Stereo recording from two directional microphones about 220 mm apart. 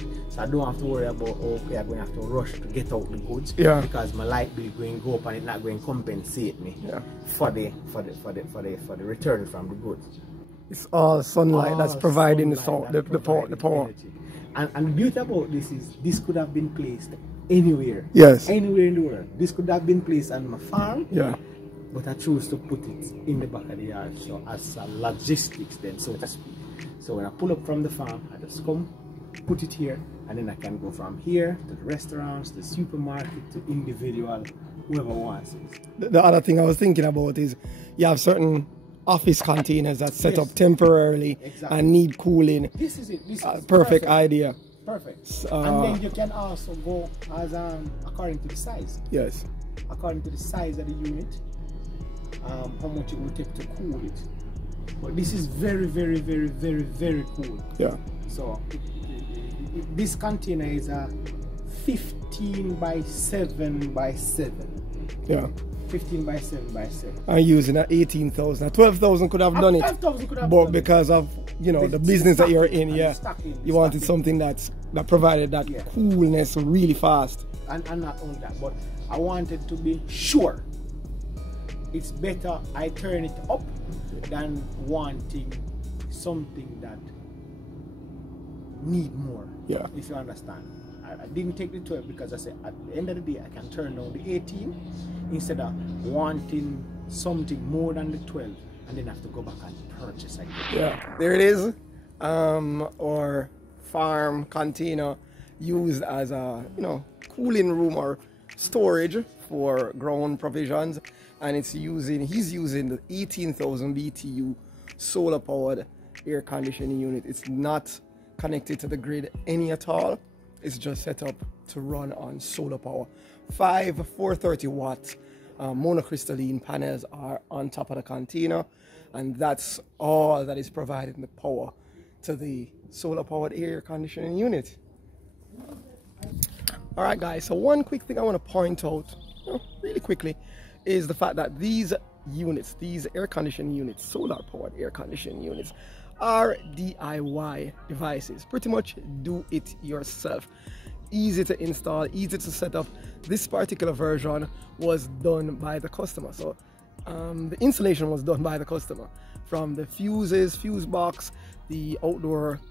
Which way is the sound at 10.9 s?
15° right (ahead or behind).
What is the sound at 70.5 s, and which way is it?
Speech, 35° right (ahead or behind).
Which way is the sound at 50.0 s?
15° left (ahead or behind).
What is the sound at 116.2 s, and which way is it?
Speech, 5° right (ahead or behind).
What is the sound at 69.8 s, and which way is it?
Speech, 10° left (ahead or behind).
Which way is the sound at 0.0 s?
Centre (ahead or behind).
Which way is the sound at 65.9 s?
Centre (ahead or behind).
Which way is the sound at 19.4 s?
10° left (ahead or behind).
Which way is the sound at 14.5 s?
10° left (ahead or behind).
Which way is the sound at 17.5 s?
10° left (ahead or behind).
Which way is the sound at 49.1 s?
45° right (ahead or behind).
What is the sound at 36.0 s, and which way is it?
Speech, 35° right (ahead or behind).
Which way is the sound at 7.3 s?
15° left (ahead or behind).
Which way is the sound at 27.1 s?
10° left (ahead or behind).